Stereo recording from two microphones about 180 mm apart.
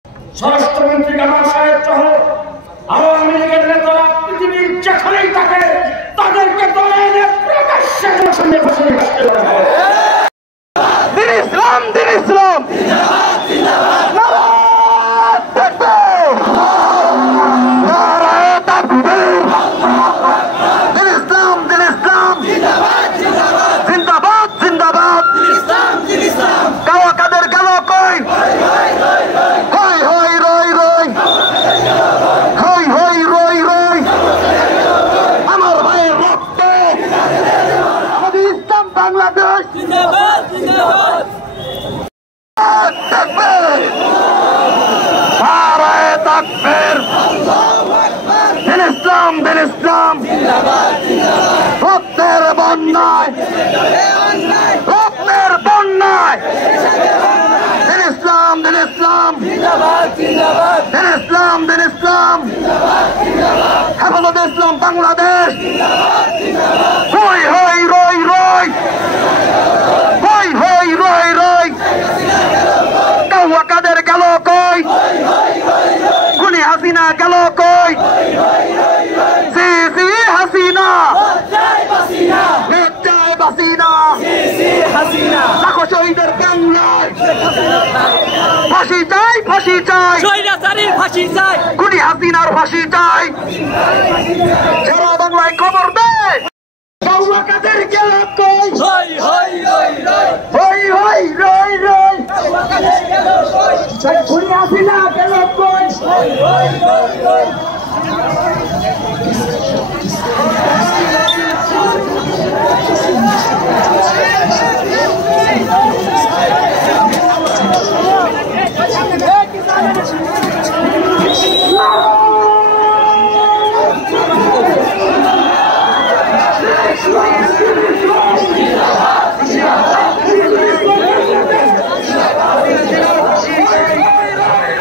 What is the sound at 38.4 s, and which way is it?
Music, 30° right (ahead or behind).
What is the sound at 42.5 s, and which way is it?
Crowd, 20° right (ahead or behind).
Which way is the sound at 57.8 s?
20° right (ahead or behind).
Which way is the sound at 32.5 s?
20° right (ahead or behind).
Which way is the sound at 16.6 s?
20° right (ahead or behind).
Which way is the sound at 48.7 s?
10° right (ahead or behind).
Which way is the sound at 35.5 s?
25° right (ahead or behind).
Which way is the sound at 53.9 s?
60° left (ahead or behind).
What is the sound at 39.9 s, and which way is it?
Battle cry, 35° right (ahead or behind).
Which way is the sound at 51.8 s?
20° right (ahead or behind).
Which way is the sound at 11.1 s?
Centre (ahead or behind).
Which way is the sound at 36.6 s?
60° right (ahead or behind).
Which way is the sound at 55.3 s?
10° right (ahead or behind).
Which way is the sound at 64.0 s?
25° right (ahead or behind).